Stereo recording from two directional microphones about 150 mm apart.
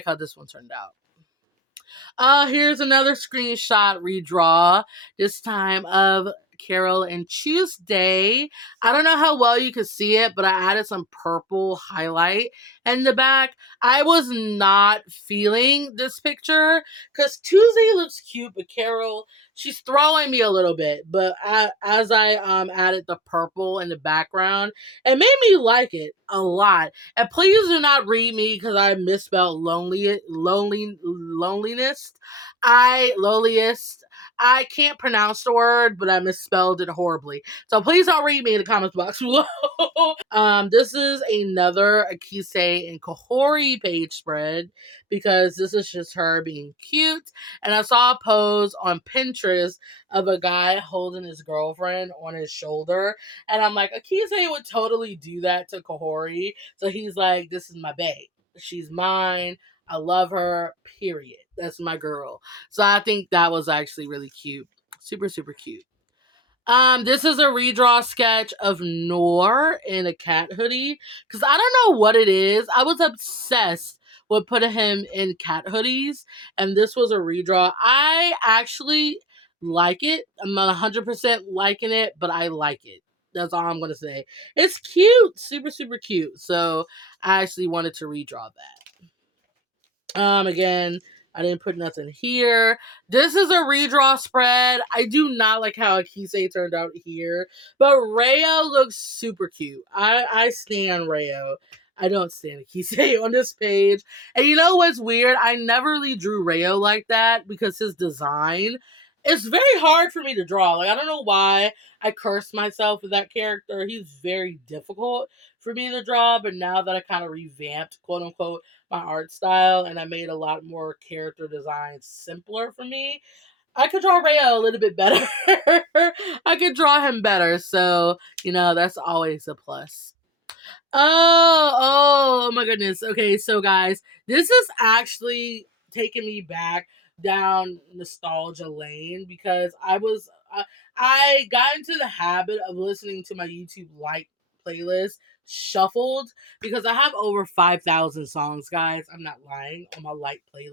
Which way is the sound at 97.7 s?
45° right (ahead or behind).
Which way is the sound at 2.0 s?
30° right (ahead or behind).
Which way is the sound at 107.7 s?
25° right (ahead or behind).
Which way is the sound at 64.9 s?
30° right (ahead or behind).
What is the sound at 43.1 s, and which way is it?
Speech, 30° right (ahead or behind).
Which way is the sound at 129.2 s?
30° right (ahead or behind).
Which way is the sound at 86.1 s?
35° right (ahead or behind).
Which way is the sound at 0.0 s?
30° right (ahead or behind).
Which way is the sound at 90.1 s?
40° right (ahead or behind).